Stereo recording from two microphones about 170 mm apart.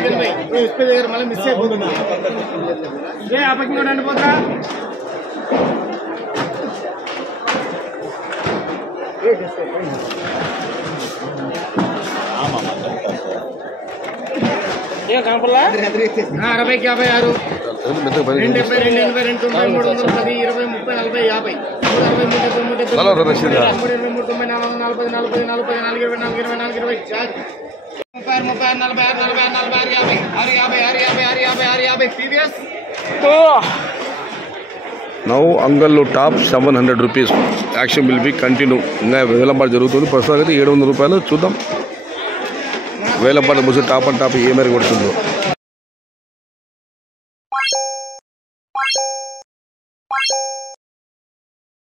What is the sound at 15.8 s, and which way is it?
Speech, 15° left (ahead or behind).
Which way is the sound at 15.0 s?
70° left (ahead or behind).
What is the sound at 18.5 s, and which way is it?
Speech, 10° left (ahead or behind).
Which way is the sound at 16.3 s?
Centre (ahead or behind).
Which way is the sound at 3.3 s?
15° right (ahead or behind).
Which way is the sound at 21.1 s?
5° left (ahead or behind).